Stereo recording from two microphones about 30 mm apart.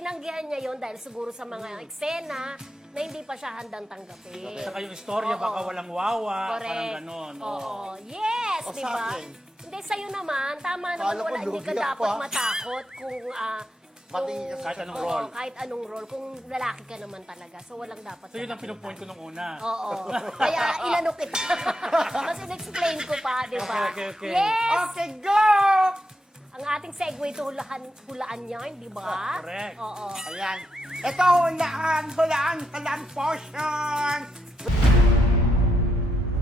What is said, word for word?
Tinanggihan niya yon dahil siguro sa mga hmm. eksena na hindi pa siya handang tanggapin. Saka yung istorya, oo, baka walang wawa, correct, parang ganon. Oo. Oo. Yes, o, diba? Hindi, sa'yo naman, tama naman, wala, hindi ka dapat pa matakot kung... Uh, Kung, kahit anong oo, role. Kahit anong role. Kung lalaki ka naman talaga. So, walang dapat. So, yun ang pinupoint ko nung una. Oo. Kaya, inano kita. Mas in-explain ko pa, di ba? Okay, okay, okay. Yes! Okay, go! Ang ating segue ito, hulaan, hulaan yan, di ba? Oh, correct. Oo. Ayan. Ito, hulaan, hulaan, hulaan portion!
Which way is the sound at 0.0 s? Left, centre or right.
Centre.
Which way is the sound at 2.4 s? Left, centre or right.
Right.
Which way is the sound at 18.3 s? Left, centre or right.
Centre.